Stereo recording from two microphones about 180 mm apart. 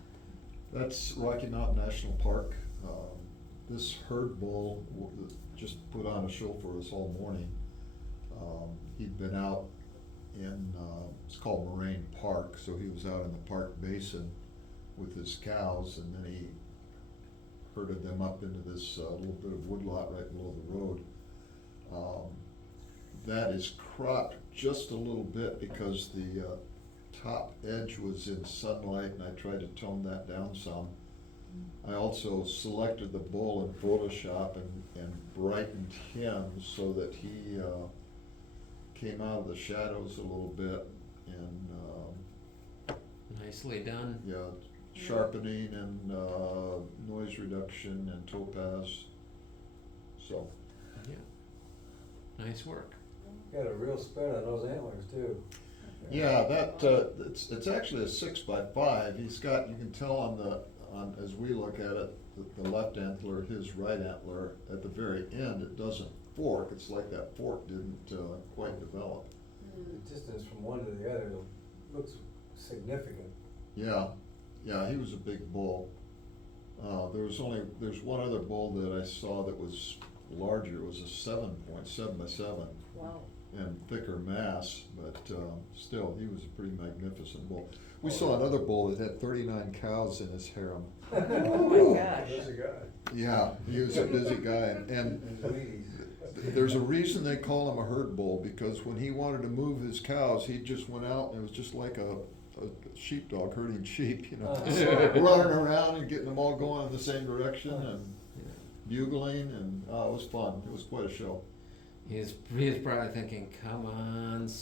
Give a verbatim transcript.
That's Rocky Mountain National Park. Um, this herd bull just put on a show for us all morning. Um, he'd been out in, uh, it's called Moraine Park, so he was out in the park basin with his cows, and then he herded them up into this uh, little bit of woodlot right below the road. Um, that is cropped just a little bit because the uh, top edge was in sunlight, and I tried to tone that down some. I also selected the bull in Photoshop and, and brightened him so that he uh, came out of the shadows a little bit, and um, nicely done. Yeah, sharpening and uh, noise reduction and topaz. So. Yeah. Nice work. Got a real spread on those antlers too. Yeah, that uh, it's it's actually a six by five. He's got, you can tell on the on as we look at it, the, the left antler, his right antler at the very end, it doesn't fork. It's like that fork didn't uh, quite develop. The distance from one to the other looks significant. Yeah, yeah, he was a big bull. Uh, there was only there's one other bull that I saw that was larger. It was a seven point seven by seven. Wow. And thicker mass, but uh, still, he was a pretty magnificent bull. We oh, saw yeah. another bull that had thirty-nine cows in his harem. Oh my gosh! Busy guy. Yeah, he was a busy guy, and, and there's a reason they call him a herd bull, because when he wanted to move his cows, he just went out, and it was just like a, a sheepdog herding sheep, you know, uh, running around and getting them all going in the same direction and yeah. bugling, and uh, it was fun. It was quite a show. He's, he's probably thinking, come on,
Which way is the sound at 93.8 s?
45° left (ahead or behind).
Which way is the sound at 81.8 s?
45° left (ahead or behind).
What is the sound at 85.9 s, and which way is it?
Speech, 45° left (ahead or behind).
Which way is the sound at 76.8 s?
45° left (ahead or behind).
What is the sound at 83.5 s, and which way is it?
Speech, 45° left (ahead or behind).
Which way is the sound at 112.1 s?
50° left (ahead or behind).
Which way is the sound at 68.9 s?
45° left (ahead or behind).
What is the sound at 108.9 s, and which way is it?
Speech, 45° left (ahead or behind).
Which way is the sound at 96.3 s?
45° left (ahead or behind).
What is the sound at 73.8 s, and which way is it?
Speech, 45° left (ahead or behind).